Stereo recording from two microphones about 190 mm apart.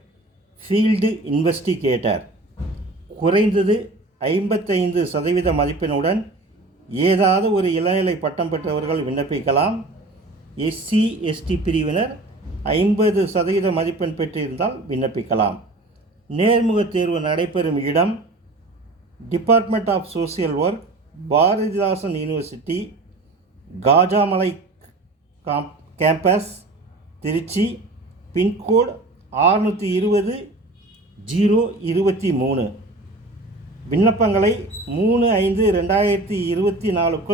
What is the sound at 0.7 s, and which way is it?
Speech, 30° right (ahead or behind).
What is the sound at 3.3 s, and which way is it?
Speech, 25° right (ahead or behind).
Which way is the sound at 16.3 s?
30° right (ahead or behind).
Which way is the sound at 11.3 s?
25° right (ahead or behind).